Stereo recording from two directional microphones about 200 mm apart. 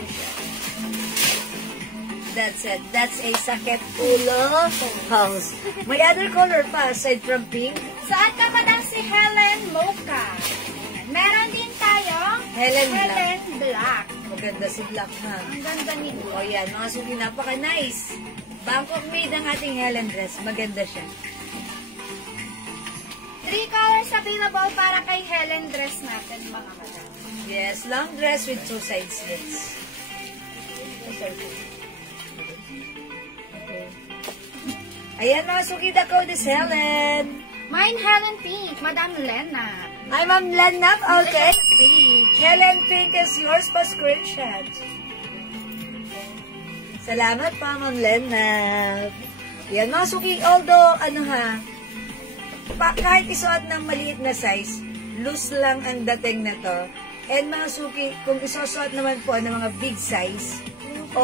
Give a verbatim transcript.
That's it. That's a sakit ulo house. May other color pa aside from pink? Saan ka madang si Helen Mocha? Meron din tayong Helen, Helen Black. Black. Maganda si Black na. Ang ganda nito. O yan, mga suki, napaka-nice. Bangkok made ang ating Helen dress. Maganda siya. Three colors available para kay Helen dress natin, mga madam. Yes, long dress with two side slits. Ayan mga suki, the code is Helen. Mine, Helen Pink. Madam Lena. Hi, Ma'am Lena. Okay. Helen Pink is yours pa screenshot. Salamat pa, Ma'am Lena. Ayan mga suki, although, ano ha, pa, kahit isuot ng maliit na size, loose lang ang dating na to. And mga suki, kung isusuot naman po ng mga big size,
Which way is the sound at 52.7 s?
15° left (ahead or behind).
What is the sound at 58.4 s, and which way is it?
A woman's voice, 15° left (ahead or behind).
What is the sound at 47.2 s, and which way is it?
A woman's voice, 15° left (ahead or behind).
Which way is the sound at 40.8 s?
15° left (ahead or behind).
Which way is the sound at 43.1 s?
10° left (ahead or behind).